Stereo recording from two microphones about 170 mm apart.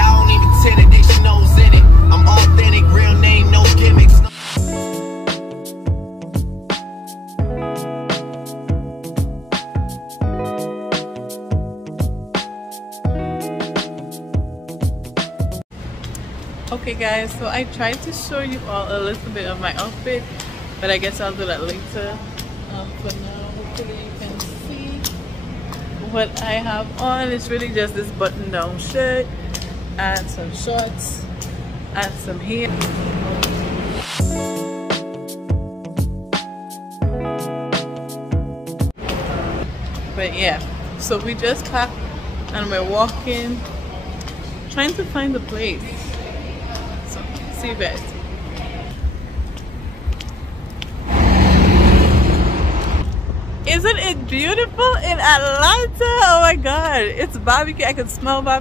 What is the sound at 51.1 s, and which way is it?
Vehicle, 45° right (ahead or behind).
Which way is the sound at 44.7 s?
5° right (ahead or behind).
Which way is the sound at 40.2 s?
5° right (ahead or behind).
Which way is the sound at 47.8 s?
10° right (ahead or behind).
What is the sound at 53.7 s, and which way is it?
Speech, 5° right (ahead or behind).